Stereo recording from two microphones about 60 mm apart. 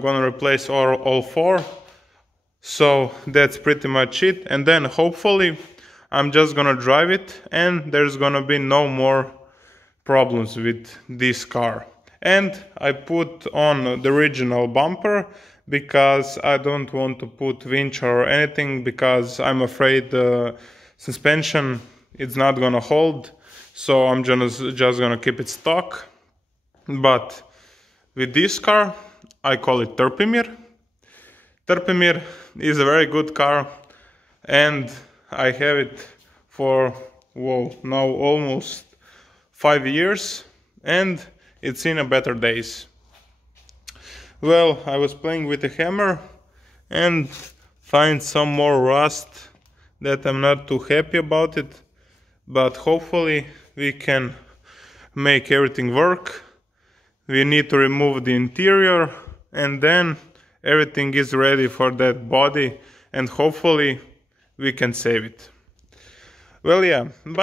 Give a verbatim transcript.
gonna replace all, all four. So that's pretty much it, and then hopefully I'm just gonna drive it and there's gonna be no more problems with this car. And I put on the original bumper because I don't want to put winch or anything, because I'm afraid the suspension it's not gonna hold, so I'm just, just gonna keep it stock. But with this car, I call it Turpimir. Turpimir is a very good car, and I have it for, whoa, now almost five years, and it's in a better days. Well, I was playing with a hammer and find some more rust that I'm not too happy about it, but hopefully we can make everything work. We need to remove the interior, and then everything is ready for that body, and hopefully we can save it. Well, yeah, but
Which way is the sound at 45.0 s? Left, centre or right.
Left.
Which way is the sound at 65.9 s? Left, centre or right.
Centre.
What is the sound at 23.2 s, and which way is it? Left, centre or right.
Speech, centre.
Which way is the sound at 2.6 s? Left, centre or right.
Centre.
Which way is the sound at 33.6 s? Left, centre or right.
Left.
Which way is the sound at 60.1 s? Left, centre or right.
Centre.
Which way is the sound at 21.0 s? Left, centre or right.
Centre.